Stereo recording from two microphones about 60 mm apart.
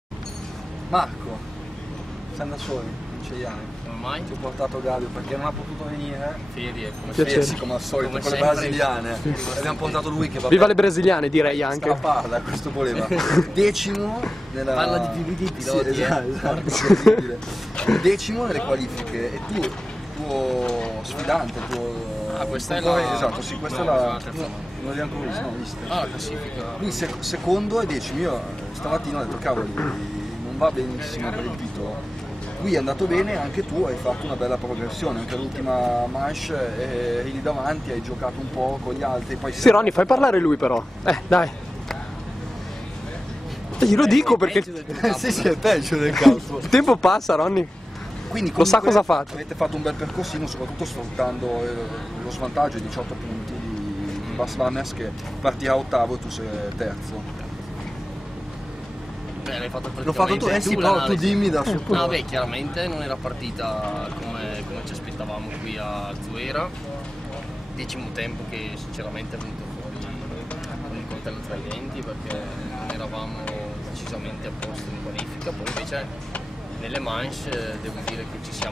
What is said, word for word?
Marco, sei da solo, non c'è Iane. Come mai? Ti ho portato Gabio perché non ha potuto venire. Ferie, come sempre. Sì, come al solito, come con le brasiliane. Sì. Abbiamo portato lui che va. Viva le brasiliane, direi anche. Parla, questo voleva. Decimo nella... Parla di più di piloti, sì, esatto, esatto. Decimo nelle qualifiche e tu, tuo sfidante, tuo... Ah, questa è la... Esatto, sì, questa no, è la... No, non l'abbiamo ancora vista, no, vista. Ah, la classifica. Lui sec secondo e decimo, io stamattina ho detto cavoli, non va benissimo per il titolo. Qui è andato bene, anche tu hai fatto una bella progressione, anche l'ultima manche eri lì davanti, hai giocato un po' con gli altri. Poi sì, Ronny, fai parlare lui però. Eh, dai. Glielo dico perché... Sì, sì, è peggio del campo. Il tempo passa, Ronny. Quindi lo sa cosa ha fatto. Avete fatto un bel percorsino, soprattutto sfruttando lo svantaggio di diciotto punti di, di Bas Lammers che partirà ottavo e tu sei terzo. Beh, l'hai fatto L'ho fatto tu, eh sì, però tu dimmi da su. No, beh, chiaramente non era partita come, come ci aspettavamo qui a Zuera. Decimo tempo che sinceramente è venuto fuori con il coltello tra i denti perché non eravamo decisamente a posto in qualifica, poi invece nelle manche devo dire che ci siamo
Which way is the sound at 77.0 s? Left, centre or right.
Centre.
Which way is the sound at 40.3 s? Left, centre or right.
Left.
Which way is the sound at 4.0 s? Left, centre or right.
Centre.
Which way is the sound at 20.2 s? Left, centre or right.
Centre.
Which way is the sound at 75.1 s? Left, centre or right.
Centre.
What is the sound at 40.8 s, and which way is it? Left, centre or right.
A man's voice, centre.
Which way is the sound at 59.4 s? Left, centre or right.
Centre.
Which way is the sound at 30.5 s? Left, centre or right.
Centre.